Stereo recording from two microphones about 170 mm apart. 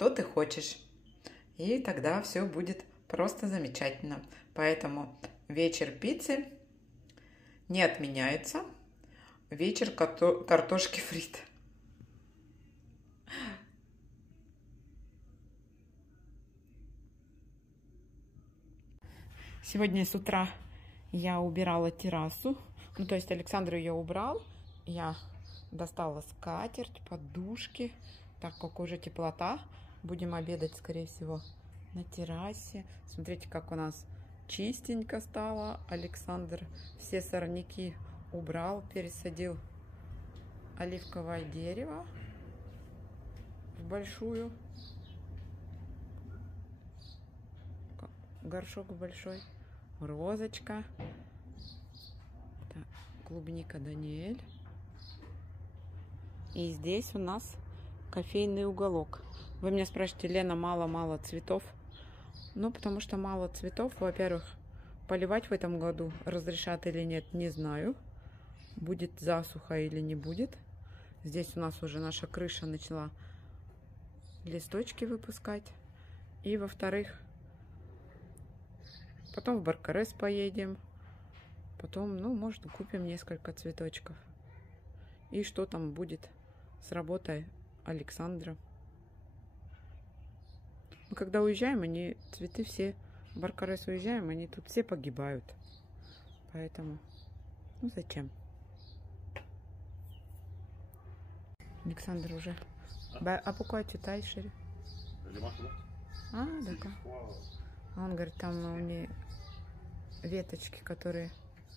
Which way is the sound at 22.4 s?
15° right (ahead or behind).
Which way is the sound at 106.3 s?
15° right (ahead or behind).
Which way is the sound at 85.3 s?
10° right (ahead or behind).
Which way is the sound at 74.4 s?
10° right (ahead or behind).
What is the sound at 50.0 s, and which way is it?
Speech, 10° right (ahead or behind).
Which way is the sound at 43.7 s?
10° right (ahead or behind).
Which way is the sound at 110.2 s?
15° right (ahead or behind).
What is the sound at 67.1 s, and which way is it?
A woman's voice, 10° right (ahead or behind).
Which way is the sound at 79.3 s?
10° right (ahead or behind).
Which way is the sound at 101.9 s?
5° right (ahead or behind).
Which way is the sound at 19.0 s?
5° right (ahead or behind).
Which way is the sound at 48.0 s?
10° right (ahead or behind).